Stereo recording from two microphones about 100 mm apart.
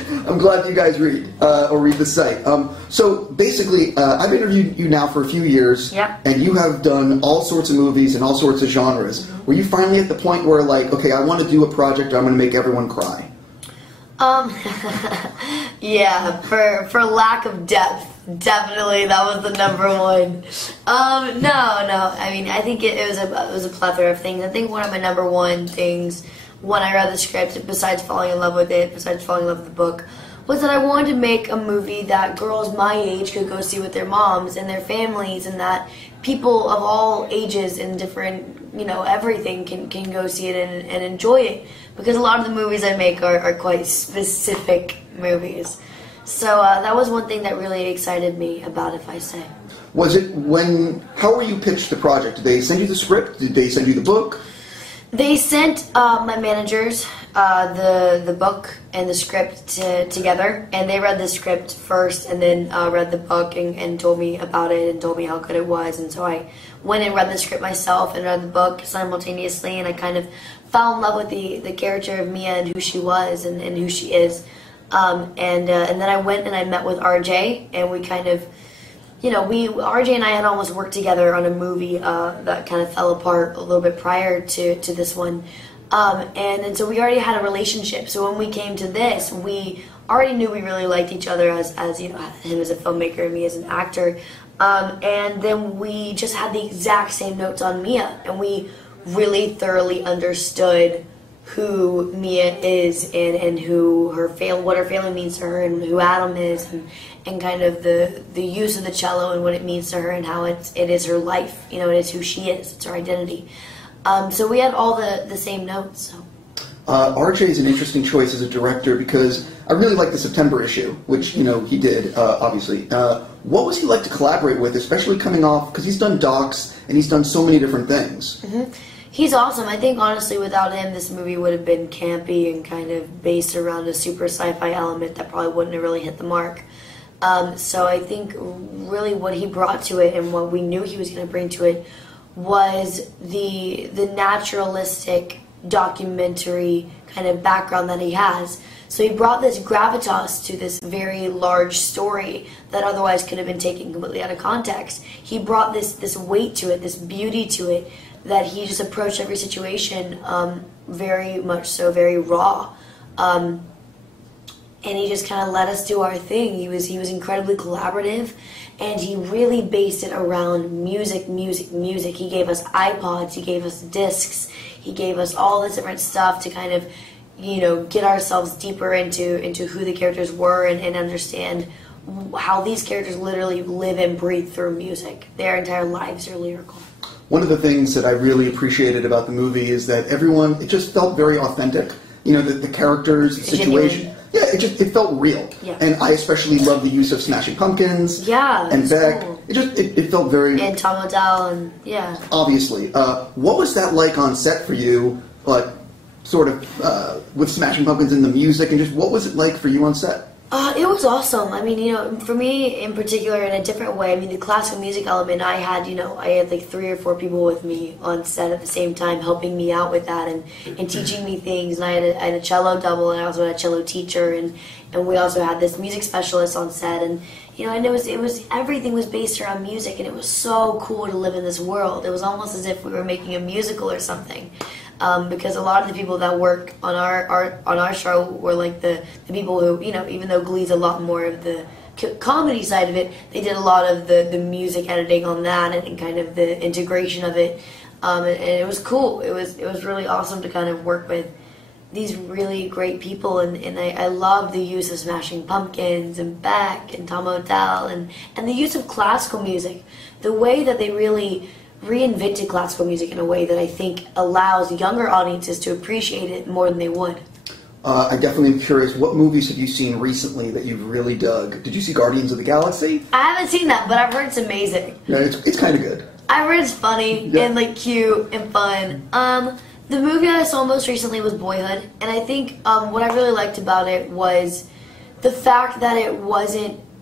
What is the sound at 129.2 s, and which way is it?
A woman's voice, centre (ahead or behind).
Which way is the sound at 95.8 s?
Centre (ahead or behind).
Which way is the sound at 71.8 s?
Centre (ahead or behind).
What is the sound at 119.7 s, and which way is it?
Speech, 45° right (ahead or behind).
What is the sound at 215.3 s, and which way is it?
A woman's voice, centre (ahead or behind).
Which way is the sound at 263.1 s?
Centre (ahead or behind).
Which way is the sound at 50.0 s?
40° right (ahead or behind).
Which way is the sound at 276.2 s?
Centre (ahead or behind).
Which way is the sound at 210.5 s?
Centre (ahead or behind).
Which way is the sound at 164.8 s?
Centre (ahead or behind).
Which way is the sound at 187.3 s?
40° right (ahead or behind).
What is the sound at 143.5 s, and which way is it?
Speech, centre (ahead or behind).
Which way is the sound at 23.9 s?
Centre (ahead or behind).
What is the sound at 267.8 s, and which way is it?
A man's voice, 40° right (ahead or behind).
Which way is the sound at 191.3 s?
40° right (ahead or behind).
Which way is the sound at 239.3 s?
Centre (ahead or behind).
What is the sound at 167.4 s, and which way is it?
A woman's voice, centre (ahead or behind).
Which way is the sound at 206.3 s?
45° right (ahead or behind).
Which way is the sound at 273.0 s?
Centre (ahead or behind).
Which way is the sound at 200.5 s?
Centre (ahead or behind).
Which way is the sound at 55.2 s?
Centre (ahead or behind).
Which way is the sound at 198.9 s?
40° right (ahead or behind).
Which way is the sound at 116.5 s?
35° right (ahead or behind).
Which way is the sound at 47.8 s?
Centre (ahead or behind).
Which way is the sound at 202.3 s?
45° right (ahead or behind).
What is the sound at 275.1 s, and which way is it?
A man's voice, 40° right (ahead or behind).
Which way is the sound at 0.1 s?
40° right (ahead or behind).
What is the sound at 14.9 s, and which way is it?
A woman's voice, centre (ahead or behind).